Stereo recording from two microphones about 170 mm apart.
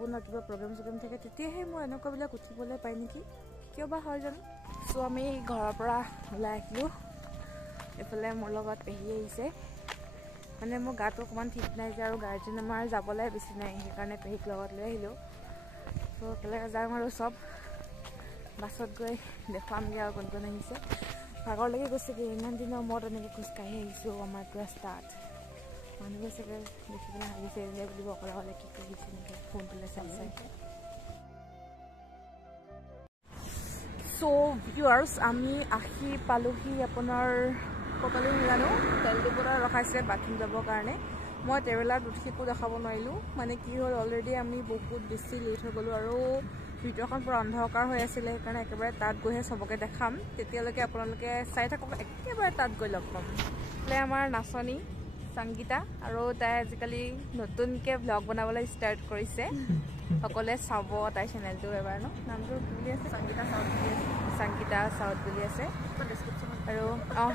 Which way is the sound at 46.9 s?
15° left (ahead or behind).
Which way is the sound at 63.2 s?
85° left.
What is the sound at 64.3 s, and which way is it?
A woman's voice, 5° left (ahead or behind).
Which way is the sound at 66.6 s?
5° left (ahead or behind).